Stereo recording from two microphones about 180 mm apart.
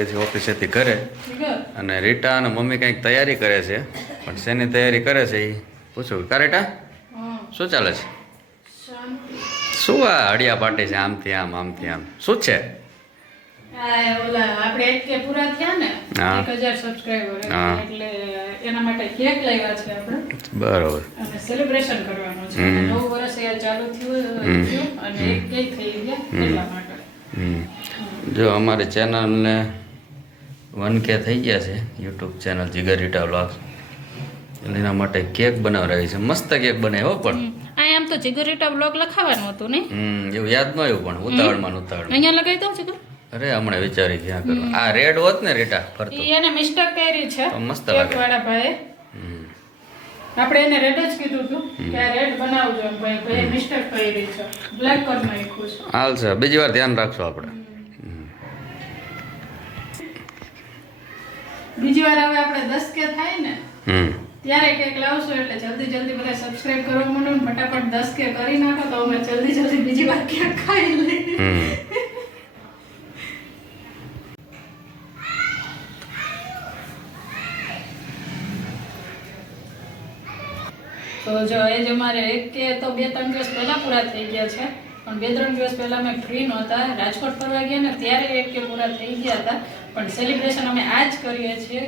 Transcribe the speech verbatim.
ઓફિસેથી ઘરે અને રીટા અને મમ્મી કંઈક તૈયારી કરે છે, પણ શેની તૈયારી કરે છે એ પૂછું. કા રીટા, શું ચાલે છે? શું આ હડિયા પાટી છે આમથી આમ આમથી આમ શું છે? બરોબર, સેલિબ્રેશન કરવાનું છે. નવ વર્ષ ચાલુ થયું અને એક થઈ ગયા એટલા માટે. જો અમારી ચેનલને વન કે થઈ ગયા છે, યુટ્યુબ ચેનલ જીગર રીટા વ્લોગ્સ, એના માટે કેક બનાવડાવી છે. મસ્ત કેક બનાવ્યો, પણ આમ તો જીગર રીટા વ્લોગ લખાવાનું હતું ને, હમ એવું યાદ ન આવ્યું, પણ ઉતાવળમાં ઉતાવળ અહીંયા લગાવી દઉં છું. અરે હમણાં વિચારી ક્યાં કરવા, આ રેડ હોત ને રીટા ફરતો, એને મિસ્ટેક કરી છે મસ્ત લાગે વાળા ભાઈ. આપણે એને રેડ જ કીધું હતું કે આ રેડ બનાવજો, ભાઈ ભાઈ મિસ્ટેક કરી છે, બ્લેક કરી નાખ્યું છે. હાલ છે, બીજી વાર ધ્યાન રાખજો આપણે. બીજી વાર હવે આપણે દસ કે થાય ને ત્યારે કેક લાવશું, એટલે જલ્દી જલ્દી બધા સબસ્ક્રાઇબ કરવા માંડો ને ફટાફટ દસ કે કરી નાખો, તો અમે જલ્દી જલ્દી બીજી વાર કેક ખાઈ લઈએ. તો જો એ જ અમારે એક કે તો બે ત્રણ દિવસ પહેલા પૂરા થઈ ગયા છે, પણ બે ત્રણ દિવસ પહેલા અમે ફ્રી નહોતા, રાજકોટ ફરવા ગયા ને ત્યારે એક કે પૂરા થઈ ગયા હતા, પણ સેલિબ્રેશન અમે આજ કરીએ છીએ.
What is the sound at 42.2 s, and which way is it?
A woman's voice, 60° left (ahead or behind).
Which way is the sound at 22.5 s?
5° left (ahead or behind).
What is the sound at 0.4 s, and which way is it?
Speech, 5° left (ahead or behind).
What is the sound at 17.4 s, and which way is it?
Speech, 10° left (ahead or behind).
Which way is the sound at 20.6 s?
15° left (ahead or behind).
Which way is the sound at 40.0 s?
Centre (ahead or behind).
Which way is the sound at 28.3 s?
Centre (ahead or behind).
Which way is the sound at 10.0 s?
5° left (ahead or behind).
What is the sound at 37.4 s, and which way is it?
A woman's voice, 50° left (ahead or behind).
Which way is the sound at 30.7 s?
Centre (ahead or behind).